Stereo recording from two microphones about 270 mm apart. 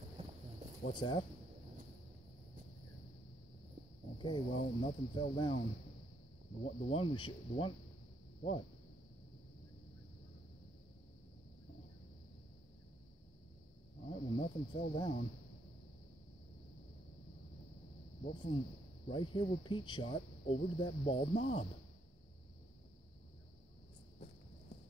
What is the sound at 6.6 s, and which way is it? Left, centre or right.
Speech, left.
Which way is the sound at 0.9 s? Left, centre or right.
Centre.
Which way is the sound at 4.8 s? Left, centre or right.
Centre.